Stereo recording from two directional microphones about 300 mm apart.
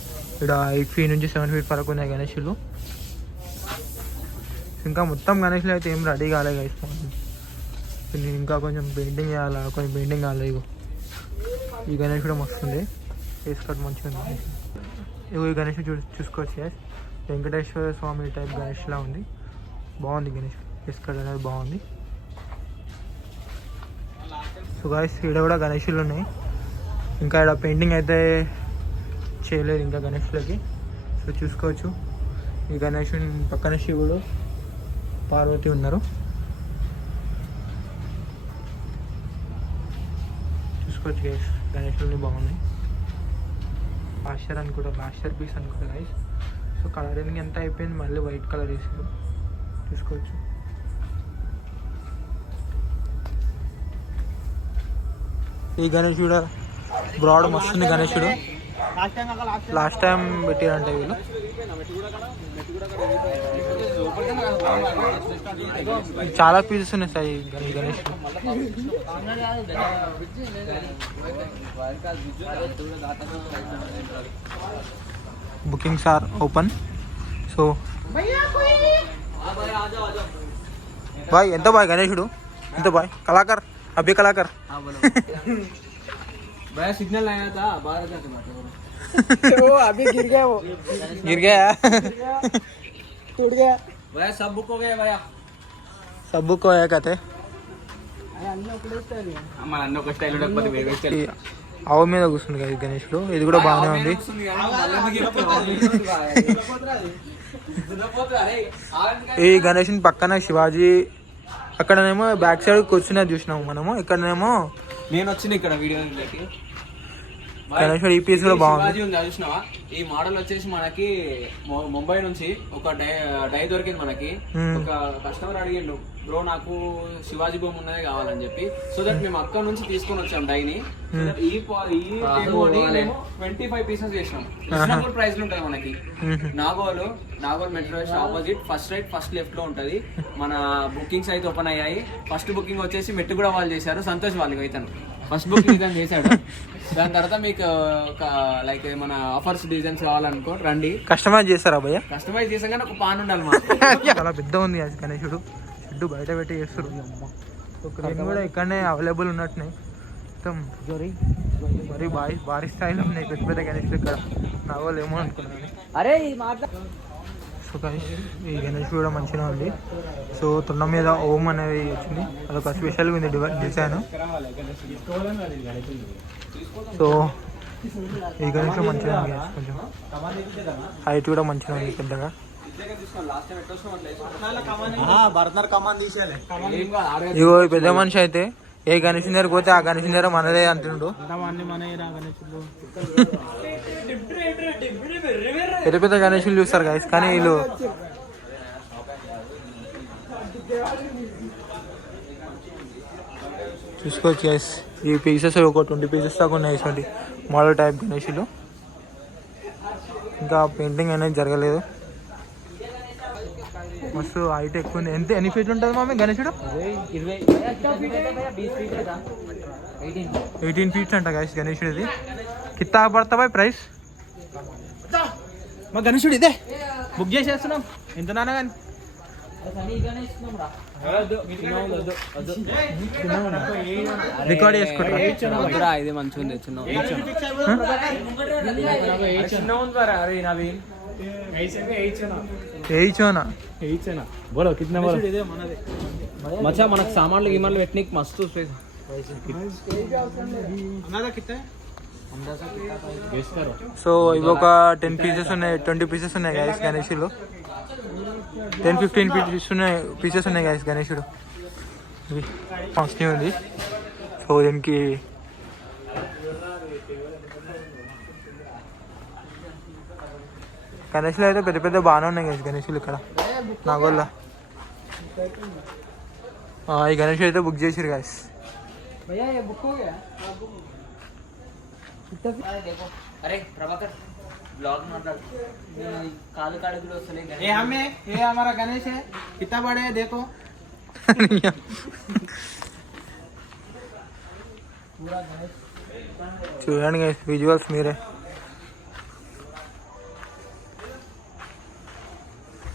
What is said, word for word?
ఇక్కడ eight feet నుంచి seven feet వరకు ఉన్నాయి గణేషులు. ఇంకా మొత్తం గణేషులు అయితే ఏం రెడీ కాలే గైస్. ఇంకా కొంచెం పెయింటింగ్ చేయాలి, కొంచెం పెయింటింగ్ కావాలి. ఇగో ఈ గణేష్ కూడా మస్తుంది, ఫేస్ కట్ మంచిగా ఉంది. ఇగో ఈ గణేష్ చూ చూసుకోవచ్చు గైస్. వెంకటేశ్వర స్వామి టైప్ గణేష్లా ఉంది, బాగుంది గణేష్. ఫేస్ కట్ అనేది బాగుంది. సో గైస్ ఇక్కడ కూడా గణేషులు ఉన్నాయి. ఇంకా ఇక్కడ పెయింటింగ్ అయితే చేయలేదు ఇంకా గణేష్లకి. సో చూసుకోవచ్చు ఈ గణేషుని పక్కన శివుడు పార్వతి ఉన్నారు. చూసుకోవచ్చు గైస్ గణేషుల్ని బాగున్నాయి. లాస్ట్ ఇయర్ అనుకుంటా, లాస్ట్ ఇయర్ పీస్ అనుకుంటా గైస్. సో కలరింగ్ ఎంత అయిపోయింది, మళ్ళీ వైట్ కలర్ వేసారు. చూసుకోవచ్చు ఈ గణేష్ కూడా బ్రాడ్ మస్తుంది గణేషుడు. లాస్ట్ టైం పెట్టారంటే వీళ్ళు. చాలా పీసెస్ ఉన్నాయి సార్ ఈ Ganesh. Bookings are open. So bye ఎంత బాయ్ గణేషుడు ఎంత బాయ్. కళాకార్ అభి కళాకార్ भैया सिग्नल आया था बाहर जाके बात करो. वो अभी गिर गया, वो गिर गया टूट गया भैया. सब बुक हो गया भैया, सब बुक हो गया कहते. अरे अन्नो को स्टाइल है हमारा, अन्नो को स्टाइल उडक पति वेवे स्टाइल. ఆవు మీద కూర్చుంది కదా గణేష్ లో. ఇది కూడా బాగానే ఉంది. ఈ గణేష్ పక్కన శివాజీ, అక్కడనేమో బ్యాక్ సైడ్ కూర్చున్నది చూసినాము మనము. ఇక్కడనేమో నేను వచ్చిన ఇక్కడ వీడియో గణేశ్వర్ ఈ పీస్ కూడా బాగుంది. చూసినావా ఈ మోడల్ వచ్చేసి మనకి ముంబై నుంచి ఒక డై డై దొరికింది మనకి. ఒక కస్టమర్ అడిగిండు, బ్రో నాకు శివాజీ బొమ్మ ఉన్నదే కావాలని చెప్పి. సో దట్ మేము అక్కడ నుంచి తీసుకొని వచ్చాం డైని. ఈ ట్వంటీ ఫైవ్ పీసెస్ చేసినాం. రీజనబుల్ ప్రైస్ లో ఉంటది మనకి. Nagole Nagole metro station opposite first right first left లో ఉంటది. మన బుకింగ్స్ అయితే ఓపెన్ అయ్యాయి. ఫస్ట్ బుకింగ్ వచ్చేసి మెట్టు కూడా వాళ్ళు చేశారు, సంతోష్ వాళ్ళకి అయితే ఫస్ట్ బుకింగ్ ఇతను చేశాడు. దాని తర్వాత మీకు లైక్ మన ఆఫర్స్ డిజైన్స్ కావాలనుకో రండి. కస్టమైజ్ చేస్తారా భయ్య? కస్టమైజ్ చేసాం కానీ ఒక పాన్ ఉండాలి మాకు. చాలా పెద్ద ఉంది గణేశుడు. షెడ్ బయట పెట్టి చేస్తారు. అమ్మ కూడా ఇక్కడనే అవైలబుల్ ఉన్నట్టున్నాయి. మొత్తం మరి భారీ భారీ స్థాయిలో ఉన్నాయి పెద్ద పెద్ద గణేశులు ఇక్కడ. నా వాళ్ళు ఏమో అనుకున్నాను. అరే సో గైస్ ఈ గణేష్ కూడా మంచిగా ఉంది. సో తొండ మీద ఓం అనేది వచ్చింది, అదొక స్పెషల్గా ఉంది డిజైన్. సో ఈ గణేష్ మంచిగా ఉంది, కొంచెం హైట్ కూడా మంచిగా ఉంది పెద్దగా. ఇగో పెద్ద మనిషి అయితే ఏ గణేష్ దగ్గర పోతే ఆ గణేష్ దగ్గర మనదే అంటుండు. పెద్ద పెద్ద గణేషులు చూస్తారు గైస్, కానీ వీళ్ళు చూసుకోవచ్చు గైస్. ఈ పీసెస్ ఒక ట్వంటీ పీసెస్ దాకా ఉన్నాయి ఇటువంటి మోడల్ టైప్ గణేషులు. ఇంకా పెయింటింగ్ అనేది జరగలేదు. మస్తు హైట్ ఎక్కువ ఉంది. ఎంత ఎన్ని ఫీట్ ఉంటుంది మామీ గణేశుడు? ఎయిటీన్ ఫీట్స్ అంట గైస్ గణేశుడిది. కిత్తా పడతా బాయ్ ప్రైస్? మా గణేశుడు ఇదే బుక్ చేసేస్తున్నాం. ఎంత నాన్న కానీ రికార్డ్ చేసుకుంటా. ఇది మంచిగా ఉంది. మచ్చా మనకు సామాన్లు గిమాన్లు పెట్టినకి మస్తు స్పేస్. సో ఇవి ఒక టెన్ పీసెస్ ఉన్నాయి, ట్వంటీ పీసెస్ ఉన్నాయి గైస్ గణేషులు. టెన్ ఫిఫ్టీన్ పీసెస్ ఉన్నాయి పీసెస్ ఉన్నాయి గైస్ గణేషుడు. ఫంక్షన్ ఉంది. సో దీనికి గణేషులు అయితే పెద్ద పెద్ద బాగానే ఉన్నాయి గైస్ గణేషులు ఇక్కడ నాగోళ్ళ. ఈ గణేష్ అయితే బుక్ చేసిరు గైస్. అరే ప్రభాకర్ ब्लॉग मार काल काड़ किलो चलेगा ये हमें ये हमारा गणेश है कितना बड़े है देखो पूरा गणेश చూడండి గైస్ విజువల్స్ మీరే.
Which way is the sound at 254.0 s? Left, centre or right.
Centre.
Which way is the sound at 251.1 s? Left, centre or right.
Centre.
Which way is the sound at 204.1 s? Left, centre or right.
Centre.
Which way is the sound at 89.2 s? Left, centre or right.
Centre.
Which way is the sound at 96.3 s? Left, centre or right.
Left.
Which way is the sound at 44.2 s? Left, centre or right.
Centre.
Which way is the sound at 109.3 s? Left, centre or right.
Centre.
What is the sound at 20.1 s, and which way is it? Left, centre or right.
Speech, centre.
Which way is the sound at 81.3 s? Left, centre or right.
Centre.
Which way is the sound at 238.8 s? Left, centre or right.
Centre.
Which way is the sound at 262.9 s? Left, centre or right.
Centre.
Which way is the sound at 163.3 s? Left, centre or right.
Centre.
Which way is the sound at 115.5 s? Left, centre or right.
Left.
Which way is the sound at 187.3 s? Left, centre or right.
Centre.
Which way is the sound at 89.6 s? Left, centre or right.
Left.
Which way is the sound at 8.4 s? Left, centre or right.
Centre.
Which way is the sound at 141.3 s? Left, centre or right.
Centre.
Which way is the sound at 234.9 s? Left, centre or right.
Centre.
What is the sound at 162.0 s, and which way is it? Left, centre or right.
Speech, centre.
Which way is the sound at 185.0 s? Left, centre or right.
Centre.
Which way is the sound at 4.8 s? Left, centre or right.
Centre.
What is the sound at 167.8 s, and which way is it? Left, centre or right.
A man's voice, centre.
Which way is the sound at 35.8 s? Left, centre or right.
Centre.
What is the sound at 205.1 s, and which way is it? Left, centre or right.
A man's voice, centre.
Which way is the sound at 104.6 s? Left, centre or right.
Centre.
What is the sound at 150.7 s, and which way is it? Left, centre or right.
Speech, centre.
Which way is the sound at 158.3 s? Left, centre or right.
Centre.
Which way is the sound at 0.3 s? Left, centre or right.
Centre.